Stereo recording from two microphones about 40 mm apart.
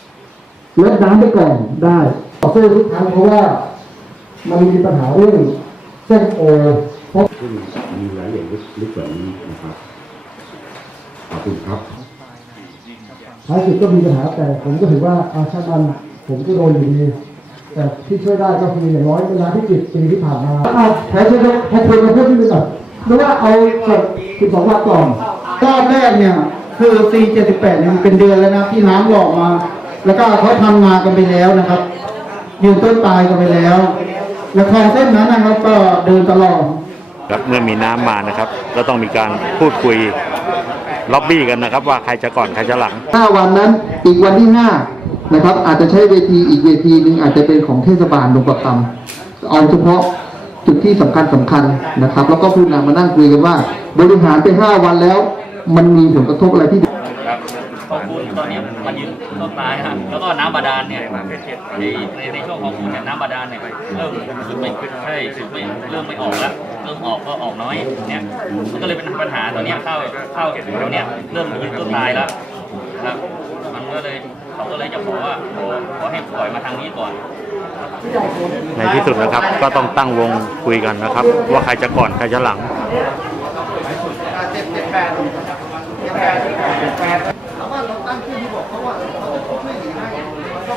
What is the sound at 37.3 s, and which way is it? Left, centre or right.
A man's voice, right.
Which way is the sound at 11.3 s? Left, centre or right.
Left.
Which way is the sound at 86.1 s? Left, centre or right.
Centre.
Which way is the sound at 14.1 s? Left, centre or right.
Centre.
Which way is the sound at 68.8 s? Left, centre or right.
Centre.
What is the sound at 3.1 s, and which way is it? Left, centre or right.
A man's voice, centre.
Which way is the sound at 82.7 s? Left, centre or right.
Centre.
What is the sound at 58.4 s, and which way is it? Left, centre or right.
A man's voice, centre.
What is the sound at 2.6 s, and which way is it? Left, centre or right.
A man's voice, centre.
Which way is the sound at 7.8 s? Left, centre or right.
Left.